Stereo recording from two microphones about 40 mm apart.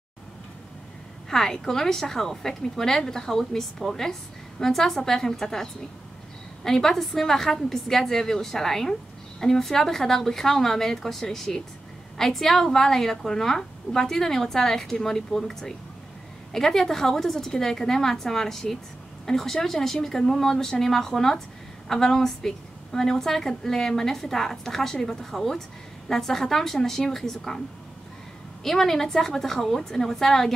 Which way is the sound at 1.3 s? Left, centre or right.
Centre.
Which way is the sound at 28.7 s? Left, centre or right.
Centre.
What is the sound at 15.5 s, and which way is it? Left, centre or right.
A woman's voice, centre.